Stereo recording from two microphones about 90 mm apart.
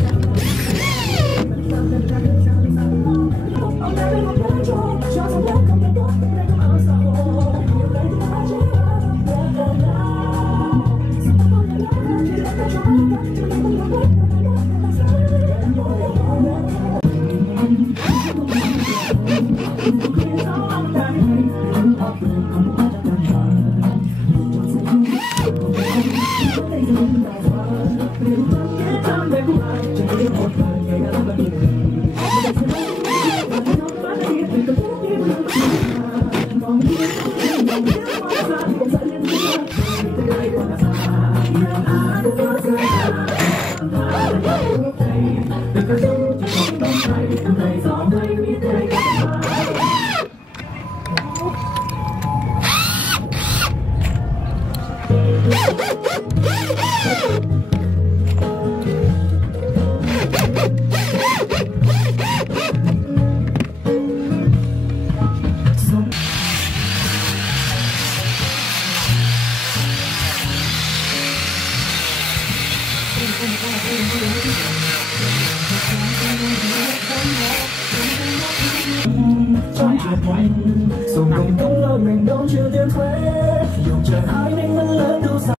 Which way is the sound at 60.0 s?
10° right (ahead or behind).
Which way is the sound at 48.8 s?
5° right (ahead or behind).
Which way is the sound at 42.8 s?
5° right (ahead or behind).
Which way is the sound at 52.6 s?
15° right (ahead or behind).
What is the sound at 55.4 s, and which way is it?
Zipper, centre (ahead or behind).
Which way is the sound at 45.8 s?
Centre (ahead or behind).